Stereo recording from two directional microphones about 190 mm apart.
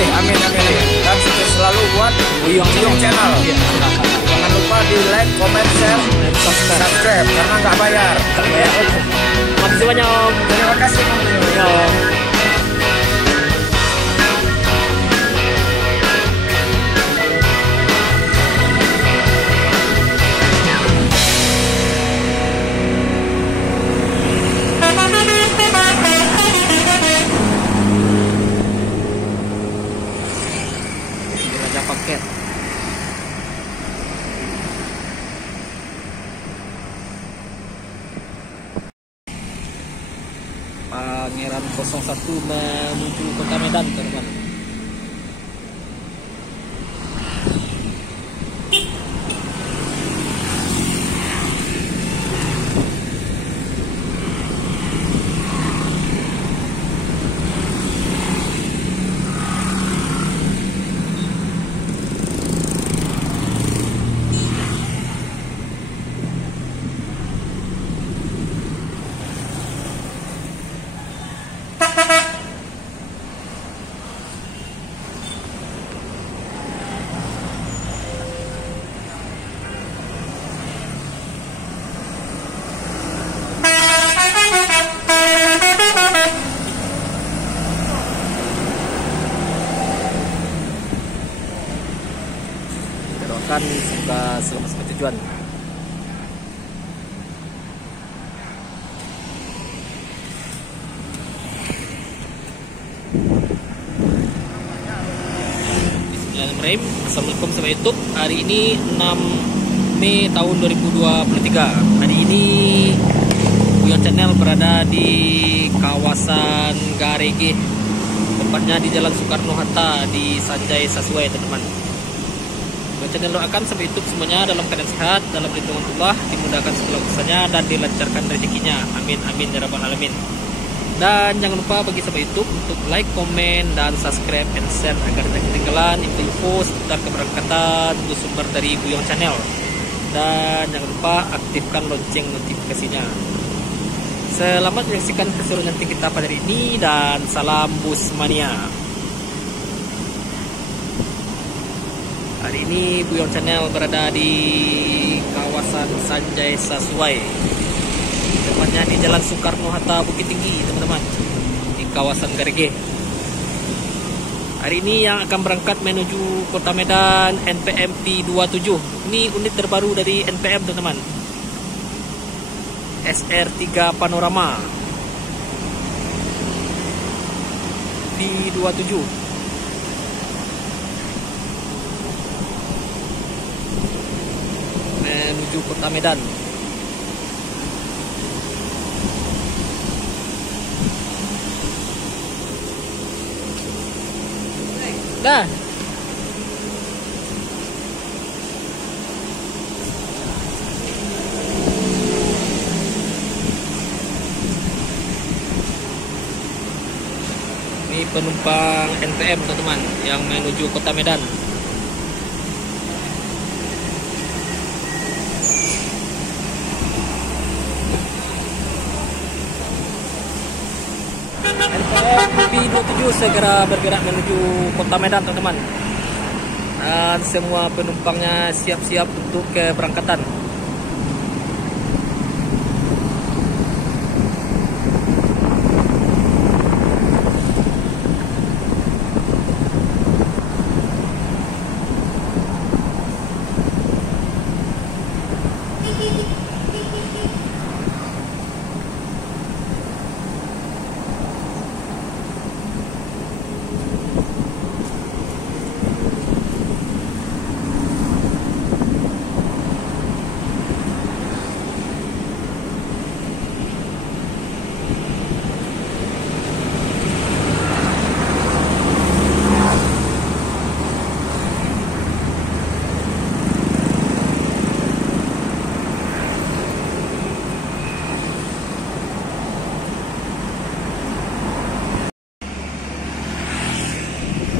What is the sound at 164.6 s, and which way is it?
Speech, 10° left (ahead or behind).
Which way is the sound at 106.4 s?
10° left (ahead or behind).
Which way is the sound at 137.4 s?
10° left (ahead or behind).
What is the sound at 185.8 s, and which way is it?
Speech, 15° left (ahead or behind).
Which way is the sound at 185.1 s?
15° left (ahead or behind).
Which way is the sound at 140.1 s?
10° left (ahead or behind).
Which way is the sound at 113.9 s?
10° left (ahead or behind).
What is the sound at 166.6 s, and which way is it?
Speech, 10° left (ahead or behind).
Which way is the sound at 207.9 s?
10° left (ahead or behind).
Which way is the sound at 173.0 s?
10° left (ahead or behind).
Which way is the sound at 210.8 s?
10° left (ahead or behind).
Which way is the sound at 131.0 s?
10° left (ahead or behind).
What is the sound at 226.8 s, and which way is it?
Speech, 15° left (ahead or behind).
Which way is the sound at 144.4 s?
10° left (ahead or behind).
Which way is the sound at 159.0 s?
10° left (ahead or behind).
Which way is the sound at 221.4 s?
30° left (ahead or behind).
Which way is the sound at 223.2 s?
15° left (ahead or behind).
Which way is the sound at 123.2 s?
10° left (ahead or behind).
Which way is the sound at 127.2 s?
10° left (ahead or behind).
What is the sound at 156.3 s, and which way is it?
Speech, 15° left (ahead or behind).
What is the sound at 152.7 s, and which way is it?
Speech, 15° left (ahead or behind).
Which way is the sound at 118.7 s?
5° left (ahead or behind).